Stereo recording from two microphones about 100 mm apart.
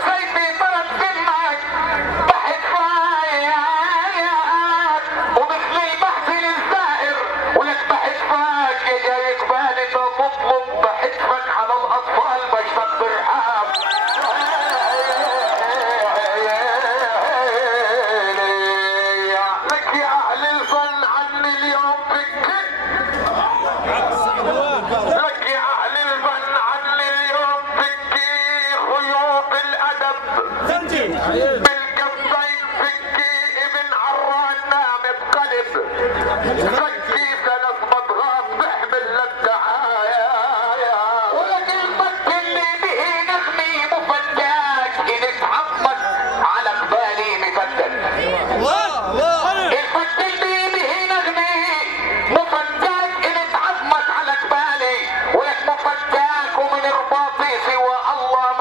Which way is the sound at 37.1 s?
45° left (ahead or behind).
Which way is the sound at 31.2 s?
50° left (ahead or behind).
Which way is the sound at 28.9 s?
20° left (ahead or behind).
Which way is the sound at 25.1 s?
25° left (ahead or behind).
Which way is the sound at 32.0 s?
30° left (ahead or behind).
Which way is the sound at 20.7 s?
45° left (ahead or behind).